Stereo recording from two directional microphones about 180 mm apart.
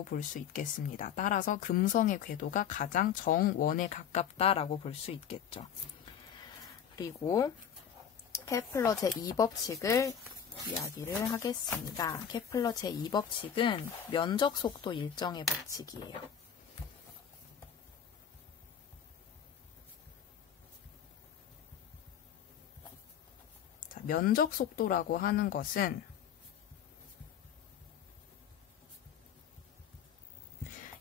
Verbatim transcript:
볼 수 있겠습니다. 따라서 금성의 궤도가 가장 정원에 가깝다라고 볼 수 있겠죠. 그리고 케플러 제이 법칙을 이야기를 하겠습니다. 케플러 제이 법칙은 면적 속도 일정의 법칙이에요. 자, 면적 속도라고 하는 것은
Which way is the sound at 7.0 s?
20° left (ahead or behind).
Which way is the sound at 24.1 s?
50° left (ahead or behind).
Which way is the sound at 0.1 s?
45° left (ahead or behind).